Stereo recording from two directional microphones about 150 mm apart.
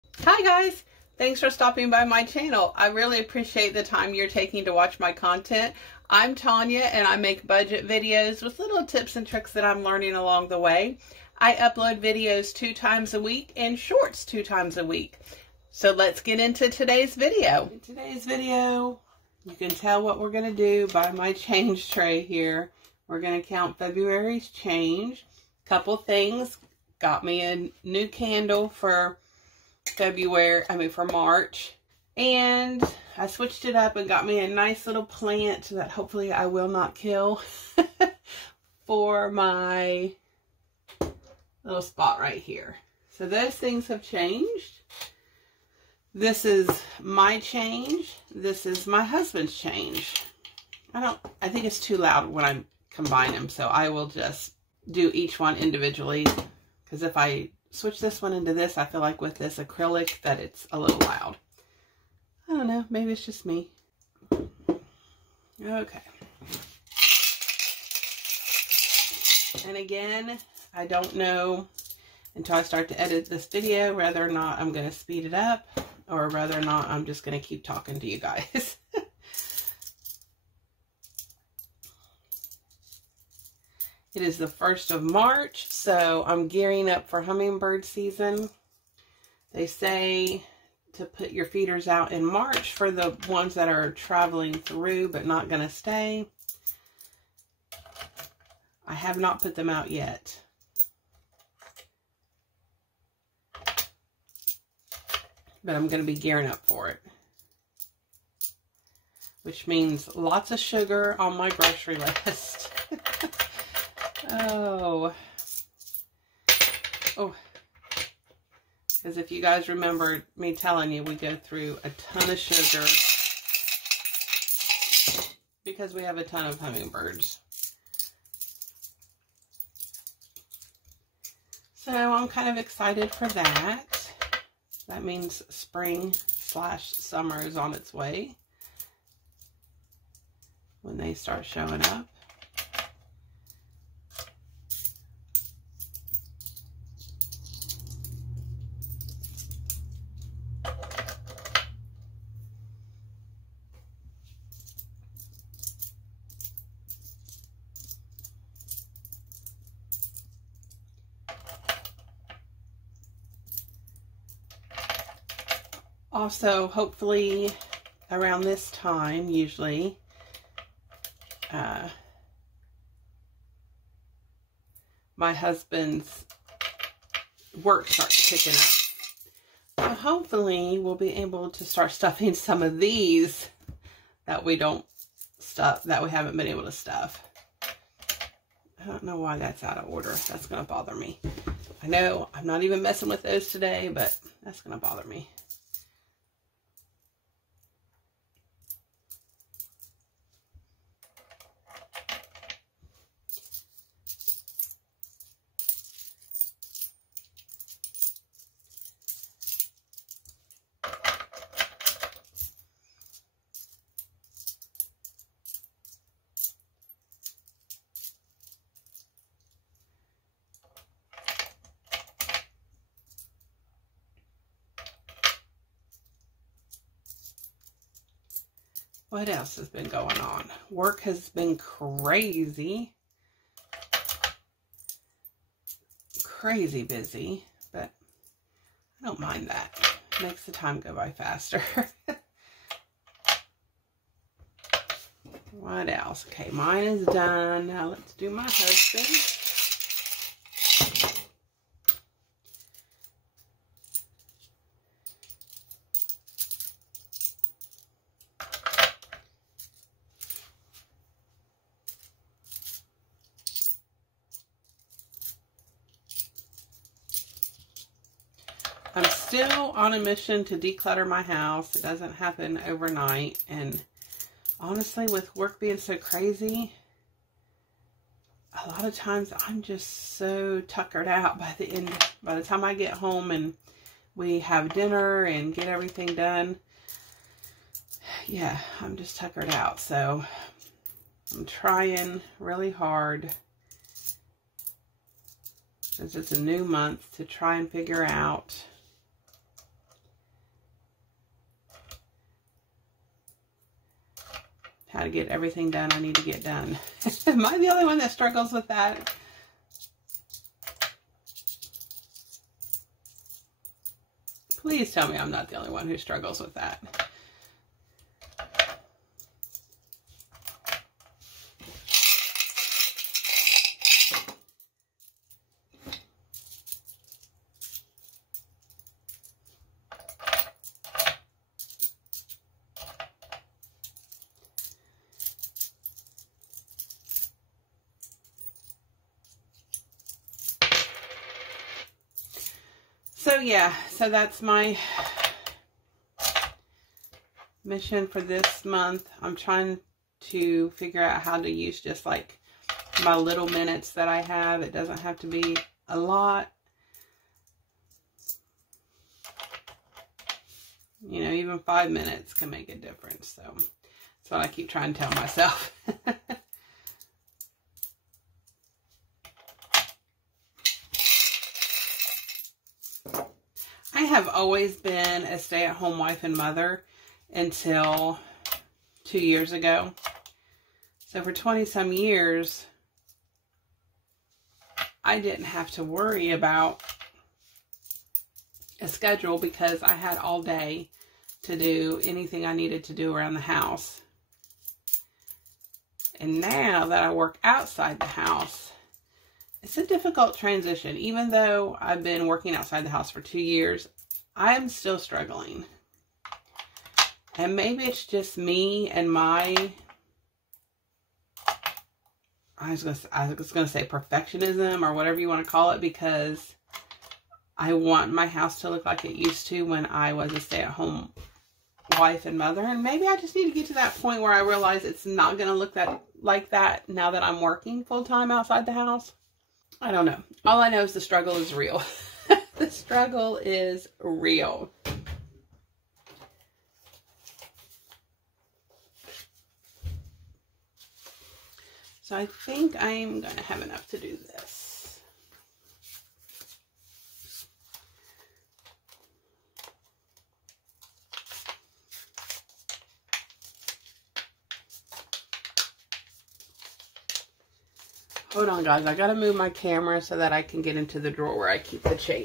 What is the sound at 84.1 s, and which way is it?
Speech, 35° right (ahead or behind).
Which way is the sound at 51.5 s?
45° right (ahead or behind).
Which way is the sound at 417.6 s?
35° right (ahead or behind).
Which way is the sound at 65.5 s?
45° right (ahead or behind).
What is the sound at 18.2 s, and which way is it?
Speech, 45° right (ahead or behind).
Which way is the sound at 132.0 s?
45° right (ahead or behind).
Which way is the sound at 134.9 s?
40° right (ahead or behind).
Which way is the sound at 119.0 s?
40° right (ahead or behind).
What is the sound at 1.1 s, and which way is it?
Speech, 60° left (ahead or behind).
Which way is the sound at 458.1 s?
30° right (ahead or behind).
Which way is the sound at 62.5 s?
30° right (ahead or behind).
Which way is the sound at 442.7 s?
40° right (ahead or behind).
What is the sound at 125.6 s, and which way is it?
Speech, 40° right (ahead or behind).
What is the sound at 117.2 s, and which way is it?
Speech, 40° right (ahead or behind).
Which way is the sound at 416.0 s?
40° right (ahead or behind).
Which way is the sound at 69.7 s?
40° right (ahead or behind).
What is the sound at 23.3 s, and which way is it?
Speech, 50° right (ahead or behind).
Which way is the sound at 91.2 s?
45° right (ahead or behind).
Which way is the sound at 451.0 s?
20° right (ahead or behind).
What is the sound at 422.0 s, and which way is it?
Speech, 40° right (ahead or behind).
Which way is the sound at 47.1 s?
45° right (ahead or behind).